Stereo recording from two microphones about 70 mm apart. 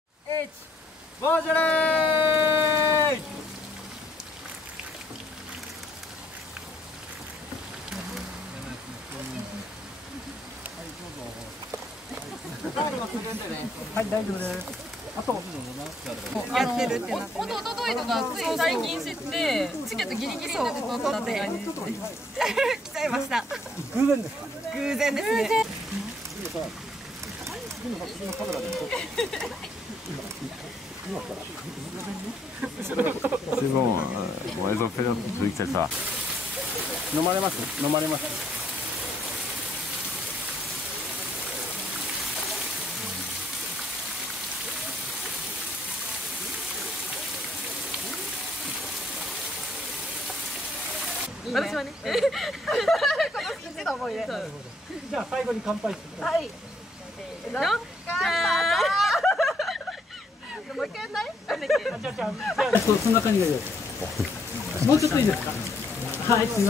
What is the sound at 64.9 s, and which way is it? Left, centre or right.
Speech, left.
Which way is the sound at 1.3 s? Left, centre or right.
Left.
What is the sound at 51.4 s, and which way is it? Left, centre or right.
Speech, centre.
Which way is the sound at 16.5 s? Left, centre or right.
Centre.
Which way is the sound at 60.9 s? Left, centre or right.
Centre.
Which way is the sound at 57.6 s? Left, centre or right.
Centre.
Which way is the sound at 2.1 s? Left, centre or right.
Right.